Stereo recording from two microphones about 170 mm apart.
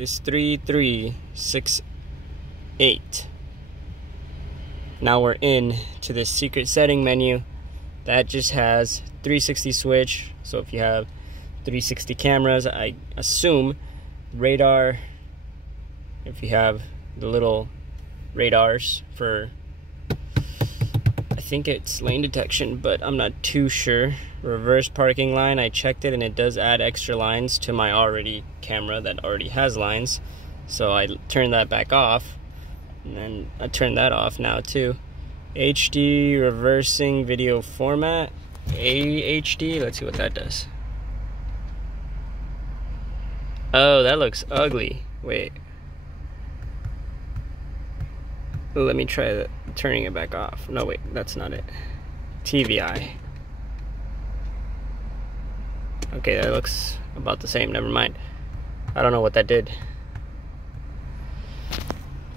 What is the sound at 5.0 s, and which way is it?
Speech, 35° right (ahead or behind).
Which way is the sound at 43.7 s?
Centre (ahead or behind).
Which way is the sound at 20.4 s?
50° right (ahead or behind).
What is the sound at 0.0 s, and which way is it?
Speech, 45° right (ahead or behind).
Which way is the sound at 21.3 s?
50° right (ahead or behind).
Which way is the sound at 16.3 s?
45° right (ahead or behind).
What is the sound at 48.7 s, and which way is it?
Speech, 10° right (ahead or behind).